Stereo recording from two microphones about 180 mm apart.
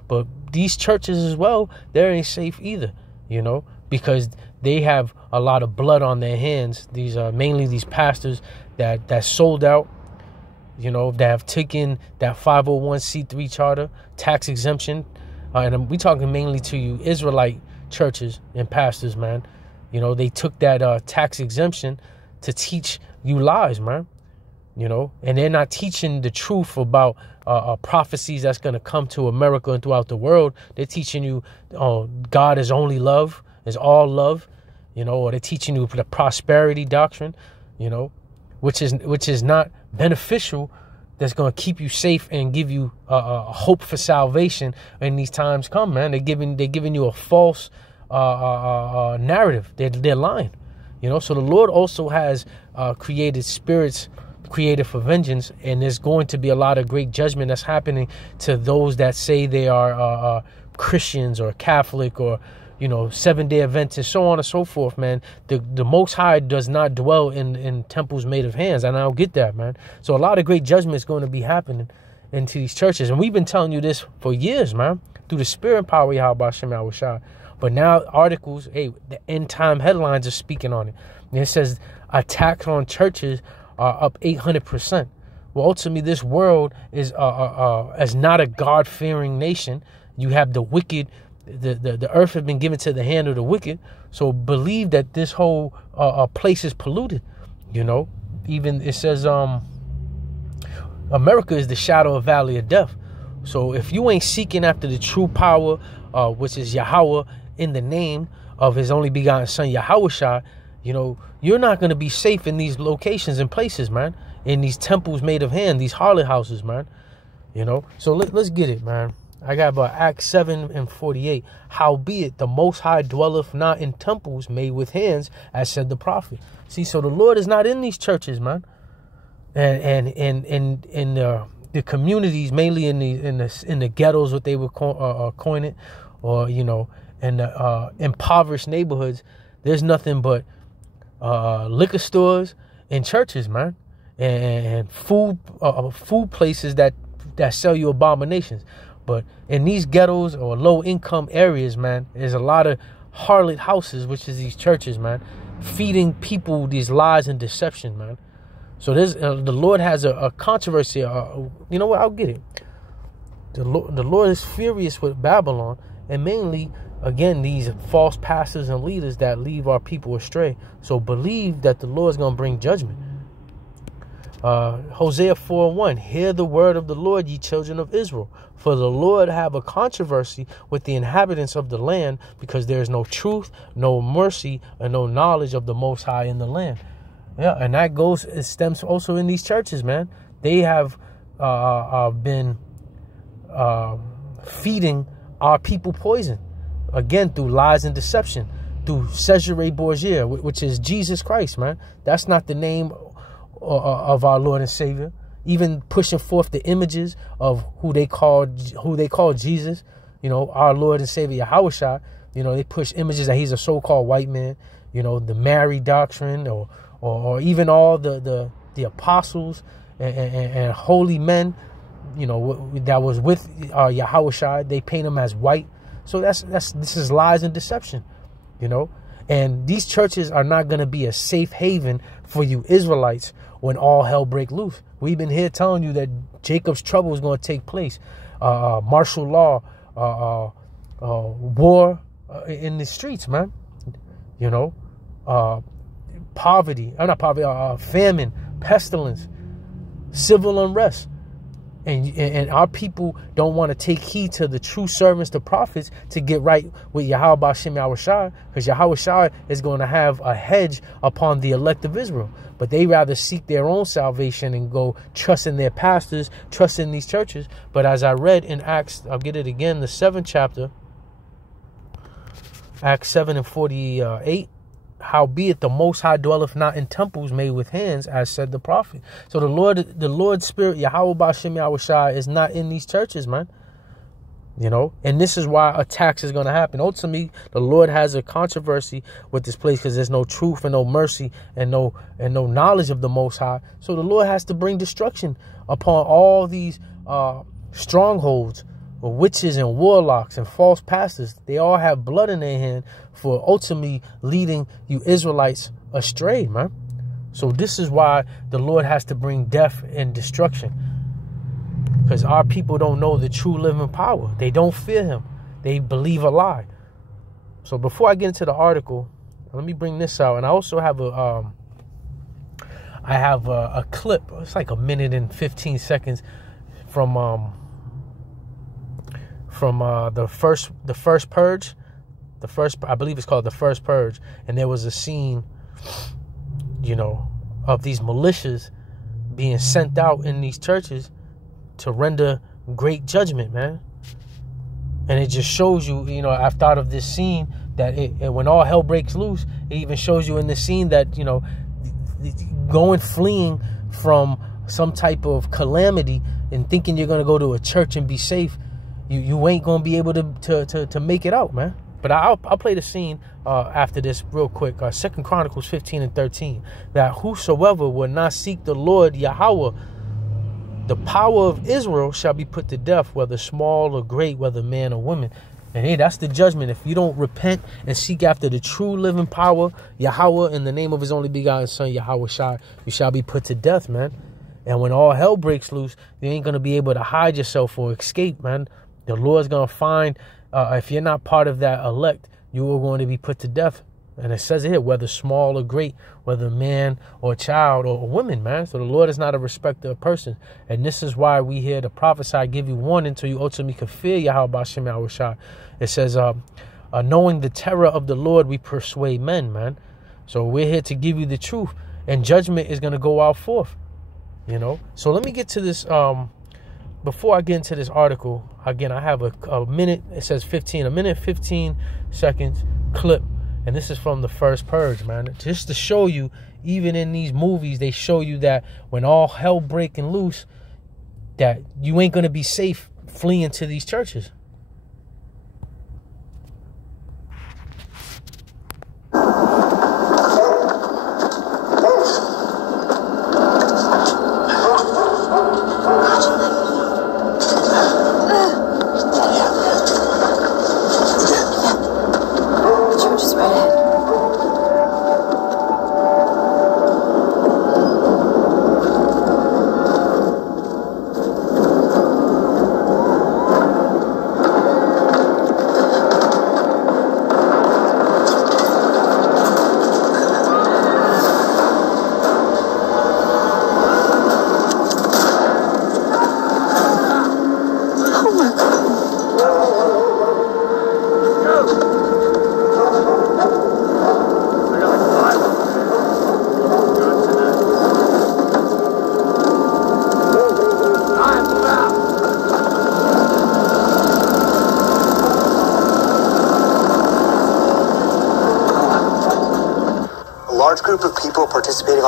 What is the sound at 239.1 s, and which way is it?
A man's voice, 20° left (ahead or behind).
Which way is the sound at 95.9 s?
Centre (ahead or behind).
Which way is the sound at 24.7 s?
Centre (ahead or behind).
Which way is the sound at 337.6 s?
Centre (ahead or behind).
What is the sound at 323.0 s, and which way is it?
Speech, centre (ahead or behind).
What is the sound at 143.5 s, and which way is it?
A man's voice, 5° left (ahead or behind).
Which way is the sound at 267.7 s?
Centre (ahead or behind).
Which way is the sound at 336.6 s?
5° right (ahead or behind).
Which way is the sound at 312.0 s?
5° right (ahead or behind).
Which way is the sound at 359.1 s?
25° left (ahead or behind).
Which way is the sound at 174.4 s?
10° right (ahead or behind).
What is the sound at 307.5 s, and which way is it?
Speech, 15° right (ahead or behind).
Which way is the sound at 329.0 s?
10° right (ahead or behind).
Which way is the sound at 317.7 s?
10° right (ahead or behind).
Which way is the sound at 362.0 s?
5° right (ahead or behind).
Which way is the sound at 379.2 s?
5° right (ahead or behind).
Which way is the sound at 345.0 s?
5° right (ahead or behind).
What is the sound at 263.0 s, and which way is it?
Speech, 20° left (ahead or behind).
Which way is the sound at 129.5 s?
10° right (ahead or behind).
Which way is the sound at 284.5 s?
15° left (ahead or behind).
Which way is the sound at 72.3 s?
10° right (ahead or behind).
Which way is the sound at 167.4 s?
10° right (ahead or behind).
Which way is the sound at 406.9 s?
5° left (ahead or behind).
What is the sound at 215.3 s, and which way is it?
Speech, 20° left (ahead or behind).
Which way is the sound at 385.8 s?
Centre (ahead or behind).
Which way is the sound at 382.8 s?
20° right (ahead or behind).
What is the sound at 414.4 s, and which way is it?
Speech, 5° right (ahead or behind).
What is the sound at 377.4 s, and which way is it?
Speech, 5° left (ahead or behind).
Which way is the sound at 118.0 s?
25° right (ahead or behind).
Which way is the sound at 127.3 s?
5° right (ahead or behind).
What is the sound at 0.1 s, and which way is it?
Speech, 5° left (ahead or behind).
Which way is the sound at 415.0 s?
20° right (ahead or behind).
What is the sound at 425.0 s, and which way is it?
Speech, centre (ahead or behind).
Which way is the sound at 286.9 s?
15° left (ahead or behind).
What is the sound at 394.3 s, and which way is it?
Speech, 10° right (ahead or behind).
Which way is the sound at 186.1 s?
15° right (ahead or behind).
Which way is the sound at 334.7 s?
Centre (ahead or behind).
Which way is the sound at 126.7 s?
15° right (ahead or behind).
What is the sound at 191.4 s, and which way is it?
A man's voice, 10° left (ahead or behind).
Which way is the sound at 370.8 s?
5° right (ahead or behind).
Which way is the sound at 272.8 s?
10° right (ahead or behind).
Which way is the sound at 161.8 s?
15° right (ahead or behind).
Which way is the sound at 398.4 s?
10° left (ahead or behind).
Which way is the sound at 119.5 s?
15° right (ahead or behind).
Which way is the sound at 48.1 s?
Centre (ahead or behind).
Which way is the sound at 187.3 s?
Centre (ahead or behind).